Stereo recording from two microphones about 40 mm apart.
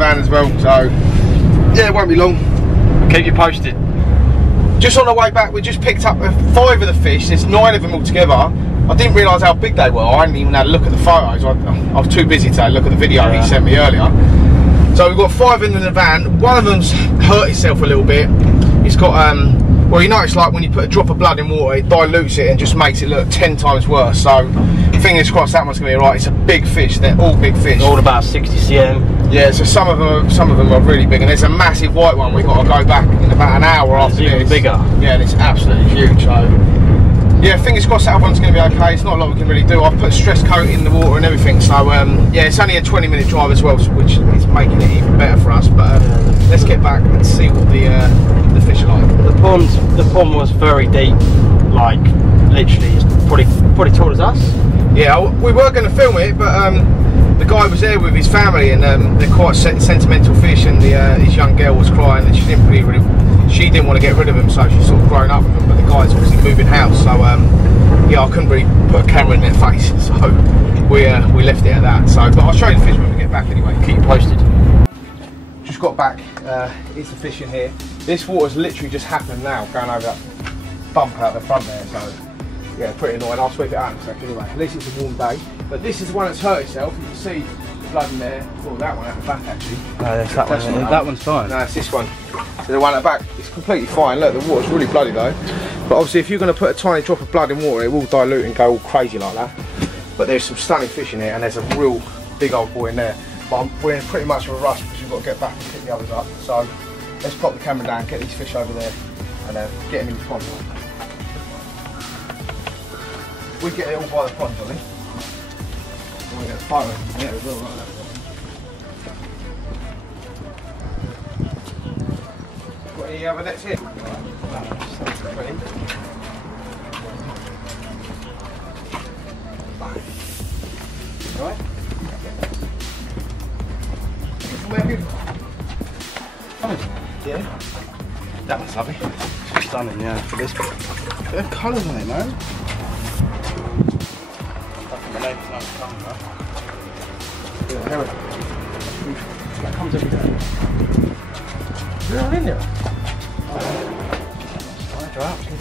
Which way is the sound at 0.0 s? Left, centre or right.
Centre.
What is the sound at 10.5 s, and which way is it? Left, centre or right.
Speech, centre.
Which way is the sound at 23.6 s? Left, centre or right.
Centre.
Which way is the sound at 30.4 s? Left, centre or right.
Centre.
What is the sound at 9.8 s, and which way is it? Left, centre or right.
Speech, centre.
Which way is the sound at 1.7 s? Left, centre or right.
Centre.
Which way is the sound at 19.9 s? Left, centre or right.
Centre.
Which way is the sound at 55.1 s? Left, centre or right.
Centre.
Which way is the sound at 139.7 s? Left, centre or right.
Centre.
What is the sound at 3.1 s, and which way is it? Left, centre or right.
Speech, centre.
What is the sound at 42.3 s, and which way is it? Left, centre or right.
Speech, centre.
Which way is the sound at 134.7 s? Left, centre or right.
Centre.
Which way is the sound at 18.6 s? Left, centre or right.
Centre.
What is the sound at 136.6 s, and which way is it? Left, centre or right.
Speech, centre.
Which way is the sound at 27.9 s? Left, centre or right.
Centre.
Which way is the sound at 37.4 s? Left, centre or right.
Centre.